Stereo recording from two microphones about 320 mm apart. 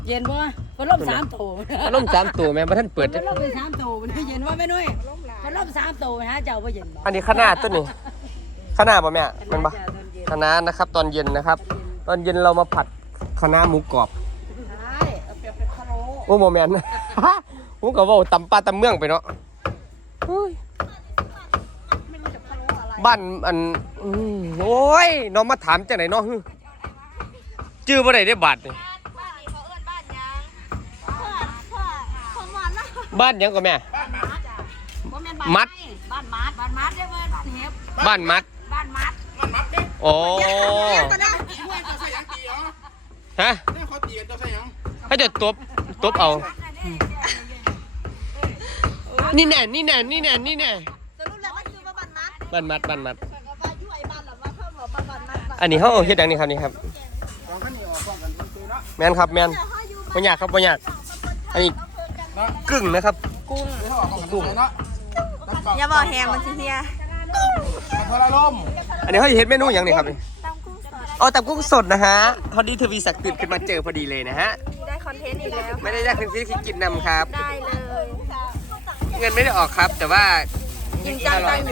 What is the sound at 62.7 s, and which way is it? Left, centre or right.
Speech, centre.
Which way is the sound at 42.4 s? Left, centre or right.
Centre.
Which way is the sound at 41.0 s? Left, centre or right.
Right.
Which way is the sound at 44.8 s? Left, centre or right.
Centre.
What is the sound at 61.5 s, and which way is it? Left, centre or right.
Speech, centre.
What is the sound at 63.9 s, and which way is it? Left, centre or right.
Music, left.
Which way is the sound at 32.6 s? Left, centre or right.
Centre.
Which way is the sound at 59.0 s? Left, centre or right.
Centre.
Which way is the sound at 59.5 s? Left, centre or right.
Left.